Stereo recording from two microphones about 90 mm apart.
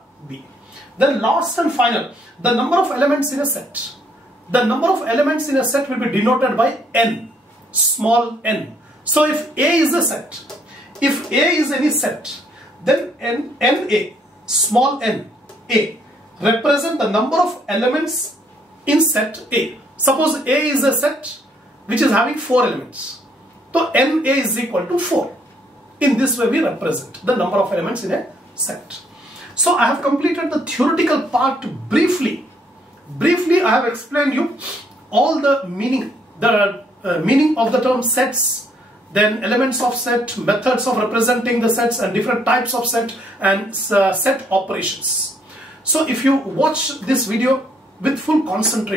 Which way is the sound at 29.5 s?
10° right (ahead or behind).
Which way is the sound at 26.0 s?
15° right (ahead or behind).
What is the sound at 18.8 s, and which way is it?
Speech, 10° right (ahead or behind).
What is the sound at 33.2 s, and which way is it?
Speech, 15° right (ahead or behind).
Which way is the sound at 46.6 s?
10° right (ahead or behind).